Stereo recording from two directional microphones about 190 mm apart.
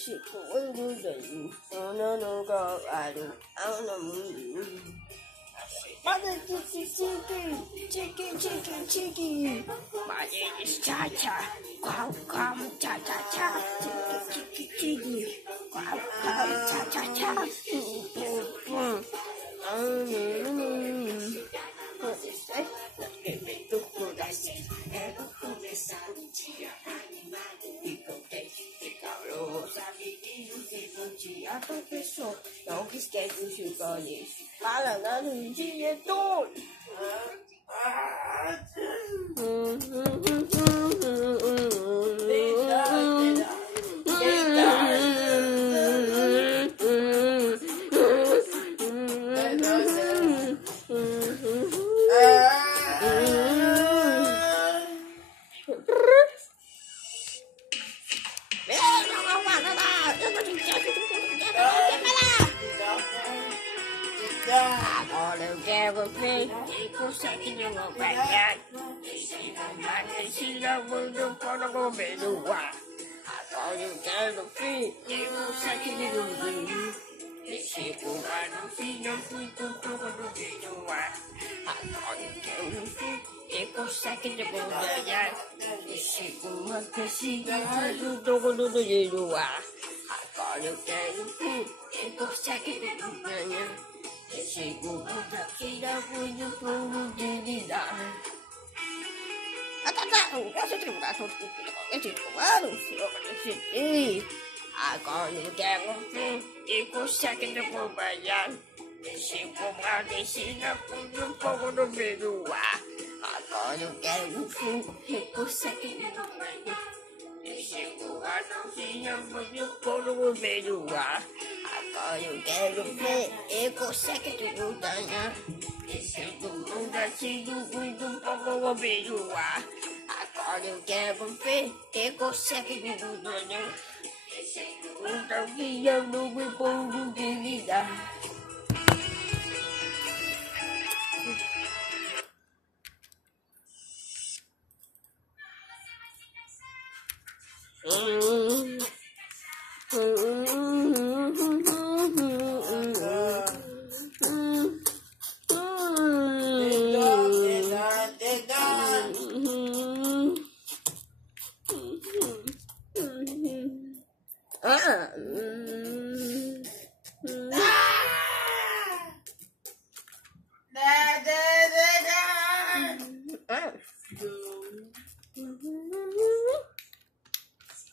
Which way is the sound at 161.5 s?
25° right (ahead or behind).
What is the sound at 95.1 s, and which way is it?
Music, 10° right (ahead or behind).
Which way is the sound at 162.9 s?
5° left (ahead or behind).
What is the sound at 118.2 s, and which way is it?
Music, 10° right (ahead or behind).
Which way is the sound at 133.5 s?
5° right (ahead or behind).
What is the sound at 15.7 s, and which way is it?
Music, 15° right (ahead or behind).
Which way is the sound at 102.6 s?
10° right (ahead or behind).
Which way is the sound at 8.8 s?
10° left (ahead or behind).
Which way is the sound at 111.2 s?
Centre (ahead or behind).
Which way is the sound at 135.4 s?
5° right (ahead or behind).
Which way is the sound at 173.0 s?
15° left (ahead or behind).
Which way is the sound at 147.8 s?
25° right (ahead or behind).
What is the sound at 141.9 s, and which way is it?
Music, 45° left (ahead or behind).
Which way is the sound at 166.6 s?
45° left (ahead or behind).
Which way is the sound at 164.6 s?
15° left (ahead or behind).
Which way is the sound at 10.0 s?
10° right (ahead or behind).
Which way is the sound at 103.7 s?
5° left (ahead or behind).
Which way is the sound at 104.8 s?
Centre (ahead or behind).